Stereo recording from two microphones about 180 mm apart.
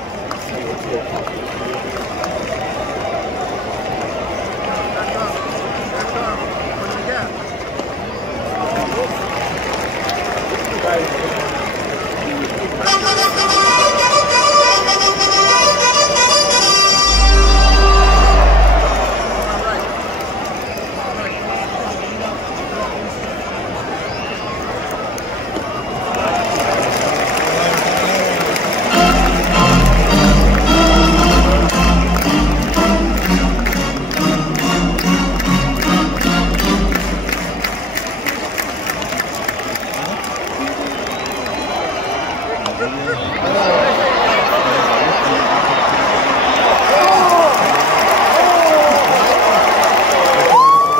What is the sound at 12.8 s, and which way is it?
Music, 40° right (ahead or behind).